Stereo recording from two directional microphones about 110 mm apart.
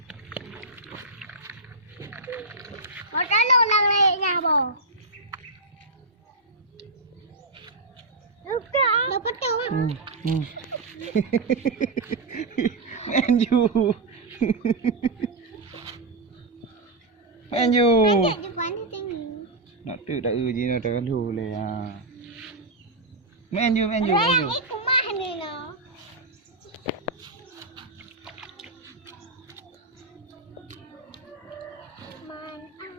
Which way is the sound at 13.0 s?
90° left.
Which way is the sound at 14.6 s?
90° left.